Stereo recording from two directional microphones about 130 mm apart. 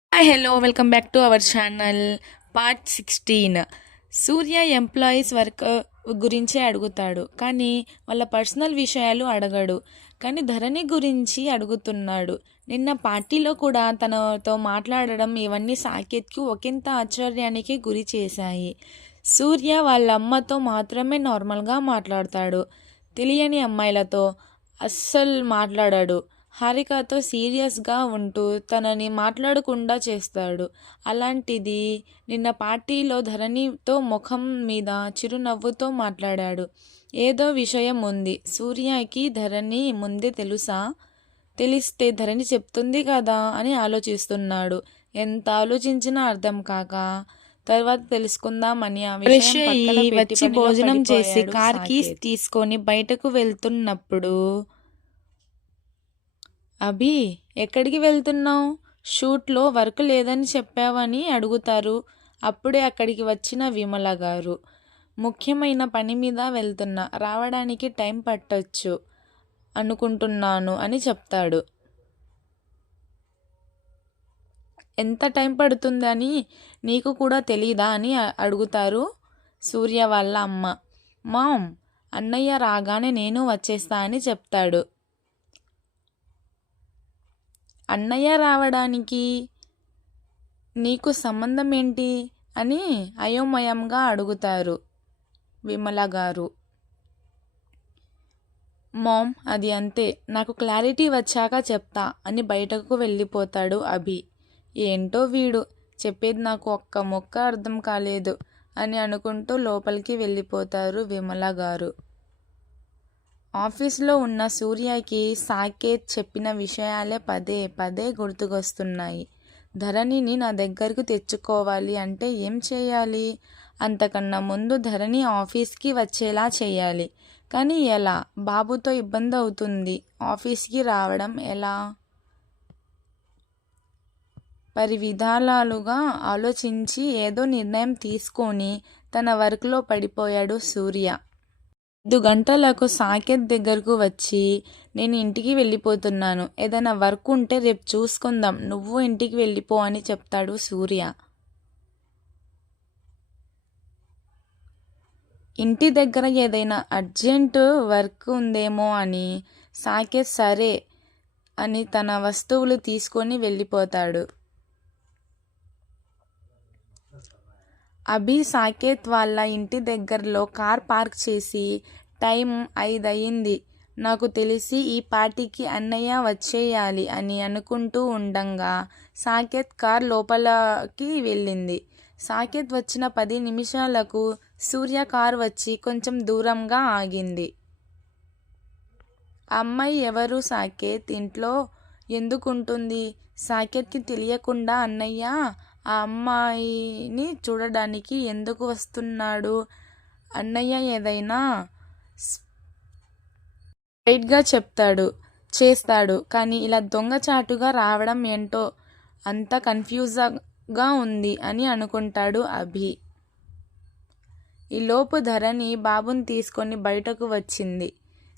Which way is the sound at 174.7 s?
30° left (ahead or behind).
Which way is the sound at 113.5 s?
30° left (ahead or behind).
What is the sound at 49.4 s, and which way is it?
Speech, 65° left (ahead or behind).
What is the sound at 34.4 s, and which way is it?
Speech, 30° left (ahead or behind).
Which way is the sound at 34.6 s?
45° left (ahead or behind).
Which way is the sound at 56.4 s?
50° left (ahead or behind).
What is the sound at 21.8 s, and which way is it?
A woman's voice, 45° left (ahead or behind).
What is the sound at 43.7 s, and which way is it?
Speech, 45° left (ahead or behind).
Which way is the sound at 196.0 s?
15° left (ahead or behind).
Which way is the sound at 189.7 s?
25° left (ahead or behind).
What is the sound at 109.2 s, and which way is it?
A woman's voice, 25° left (ahead or behind).